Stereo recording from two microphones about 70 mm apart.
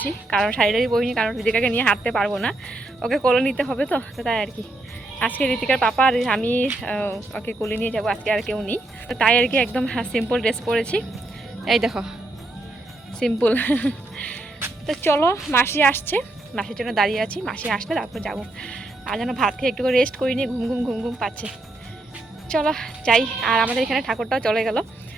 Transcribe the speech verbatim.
কারণ শাড়িটারই পরিনি, কারণ ঋতিকাকে নিয়ে হাঁটতে পারবো না, ওকে কোলে নিতে হবে তো তো তাই আর কি। আজকে ঋতিকার পাপা আর আমি ওকে কোলে নিয়ে যাবো, আজকে আর কেউ নেই, তো তাই আর কি একদম সিম্পল ড্রেস পরেছি, এই দেখো সিম্পল। তো চলো মাসি আসছে, মাসির জন্য দাঁড়িয়ে আছি, মাসি আসলে তারপর যাবো। আর যেন ভাত খেয়ে একটু রেস্ট করি নিয়ে ঘুম ঘুম ঘুম ঘুম পাচ্ছে। চলো যাই। আর আমাদের এখানে ঠাকুরটাও চলে গেল।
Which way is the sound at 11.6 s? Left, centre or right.
Centre.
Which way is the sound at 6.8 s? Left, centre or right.
Centre.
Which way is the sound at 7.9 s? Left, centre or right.
Centre.